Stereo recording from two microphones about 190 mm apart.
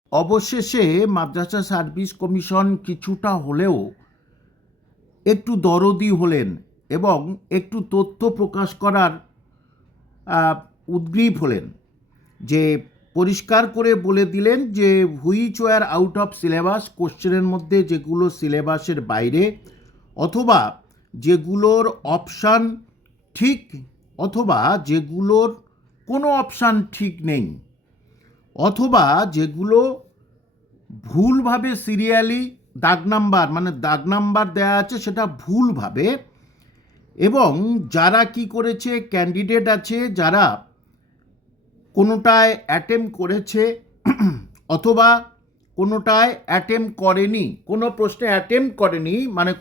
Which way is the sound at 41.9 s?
15° left (ahead or behind).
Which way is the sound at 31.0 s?
15° left (ahead or behind).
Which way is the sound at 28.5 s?
20° left (ahead or behind).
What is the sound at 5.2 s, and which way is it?
Speech, 15° left (ahead or behind).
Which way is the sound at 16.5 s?
10° left (ahead or behind).